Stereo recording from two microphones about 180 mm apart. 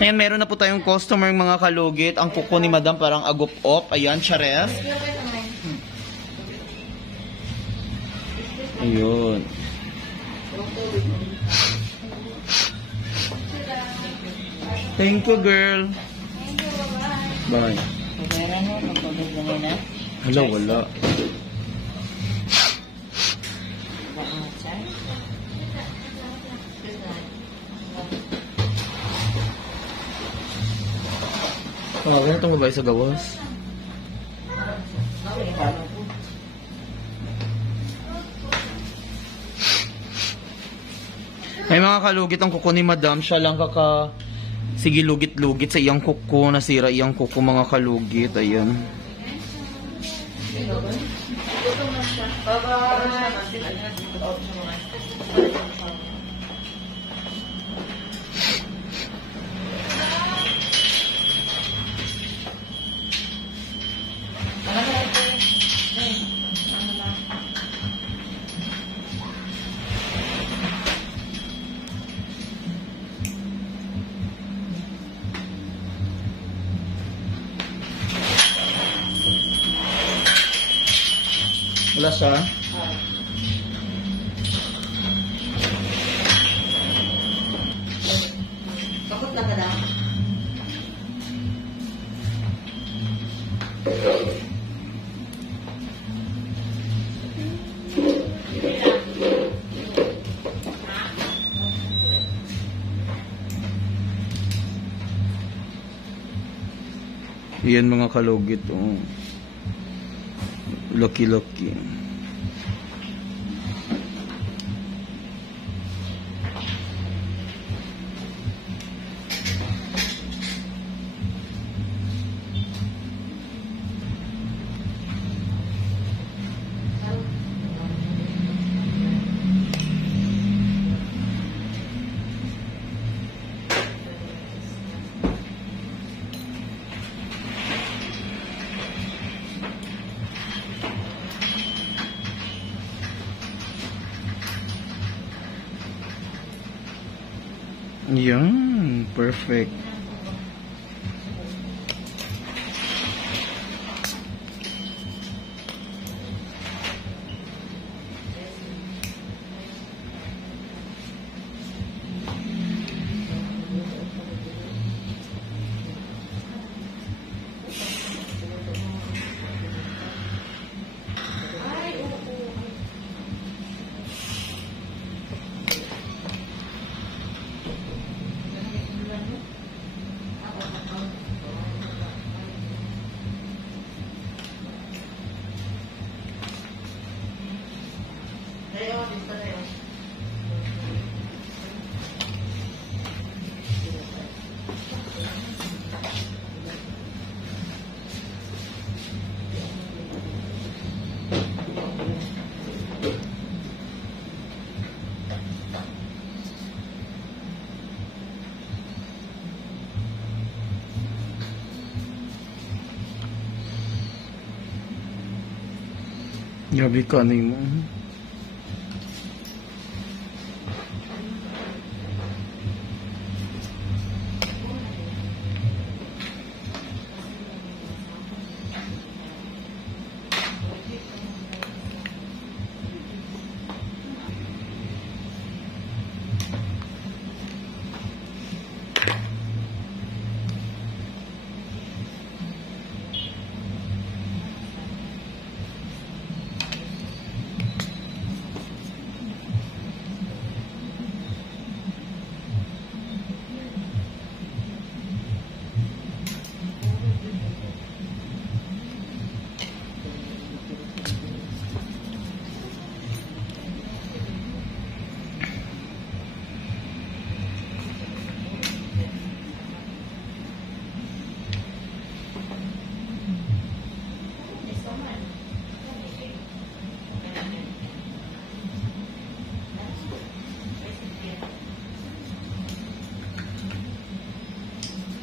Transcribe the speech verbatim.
Ayan, meron na po tayong customer mga kalugit. Ang kuko ni Madam parang agop-op. Ayan, chares. Ayun. Thank you, girl. Bye. Hello, wala. Ah, kaya itong babae sa gawas. Ay mga kalugit, ang kuko ni Madam, siya lang kaka sige lugit-lugit sa iyang kuko, nasira iyang kuko mga kalugit. Ayan. Wala siya? Bakit lang ka lang? Iyan mga kalugit, oh. Lucky-lucky. Yan, perfect. Grabe ka na mo.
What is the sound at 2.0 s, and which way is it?
A man's voice, 40° left (ahead or behind).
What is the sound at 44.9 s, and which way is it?
Speech, 50° left (ahead or behind).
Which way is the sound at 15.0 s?
65° left (ahead or behind).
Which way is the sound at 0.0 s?
50° left (ahead or behind).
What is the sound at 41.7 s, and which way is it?
Speech, 65° left (ahead or behind).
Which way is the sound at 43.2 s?
35° left (ahead or behind).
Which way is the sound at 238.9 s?
35° left (ahead or behind).